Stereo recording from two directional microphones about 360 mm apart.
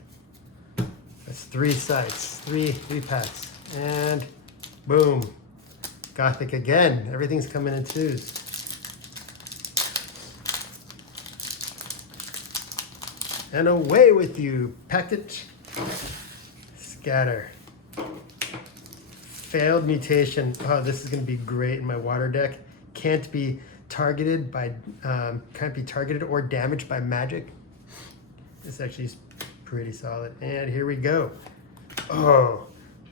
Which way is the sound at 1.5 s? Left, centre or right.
Centre.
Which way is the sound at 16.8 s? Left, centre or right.
Left.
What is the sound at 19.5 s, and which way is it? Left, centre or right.
Speech, left.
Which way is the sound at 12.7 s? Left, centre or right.
Centre.